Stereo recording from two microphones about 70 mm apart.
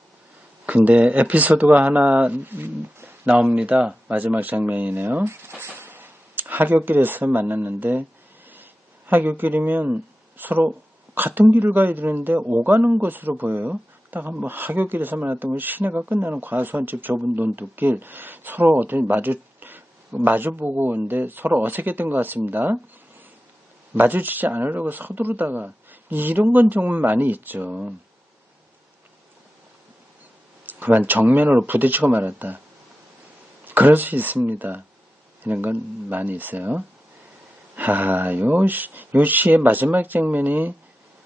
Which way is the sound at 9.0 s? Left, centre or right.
Right.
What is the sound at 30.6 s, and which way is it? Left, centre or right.
Speech, right.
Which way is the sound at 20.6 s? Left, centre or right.
Right.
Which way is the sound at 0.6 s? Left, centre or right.
Right.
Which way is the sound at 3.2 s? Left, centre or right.
Centre.